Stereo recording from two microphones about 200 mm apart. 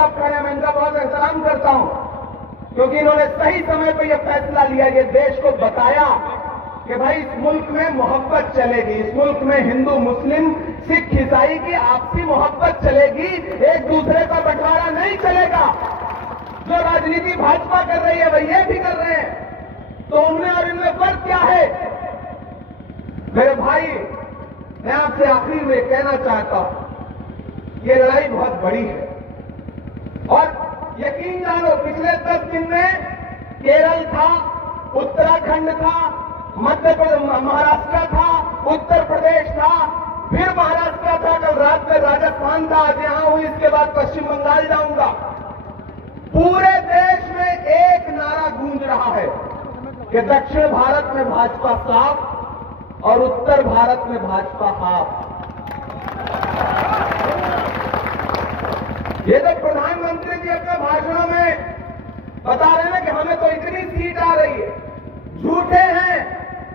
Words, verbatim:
मैं इनका बहुत एहतराम करता हूं क्योंकि इन्होंने सही समय पर यह फैसला लिया, ये देश को बताया कि भाई इस मुल्क में मोहब्बत चलेगी, इस मुल्क में हिंदू मुस्लिम सिख ईसाई की आपसी मोहब्बत चलेगी, एक दूसरे का बंटवारा नहीं चलेगा। जो राजनीति भाजपा कर रही है वह ये भी कर रहे हैं, तो उनमें और इनमें फर्क क्या है? मेरे भाई, मैं आपसे आखिरी में कहना चाहता हूं, ये लड़ाई बहुत बड़ी है और यकीन जानो पिछले दस दिन में केरल था, उत्तराखंड था, मध्य प्रदेश, महाराष्ट्र था, उत्तर प्रदेश था, फिर महाराष्ट्र था, कल रात में राजस्थान था, आज यहां हूं, इसके बाद पश्चिम बंगाल जाऊंगा। पूरे देश में एक नारा गूंज रहा है कि दक्षिण भारत में भाजपा साफ और उत्तर भारत में भाजपा हाफ। ये तो प्रधानमंत्री जी अपने भाषणों में बता रहे हैं कि हमें तो इतनी सीट आ रही है, झूठे हैं।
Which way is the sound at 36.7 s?
55° right (ahead or behind).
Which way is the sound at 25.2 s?
55° right (ahead or behind).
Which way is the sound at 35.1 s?
55° right (ahead or behind).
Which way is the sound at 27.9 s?
55° right (ahead or behind).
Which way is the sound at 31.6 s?
55° right (ahead or behind).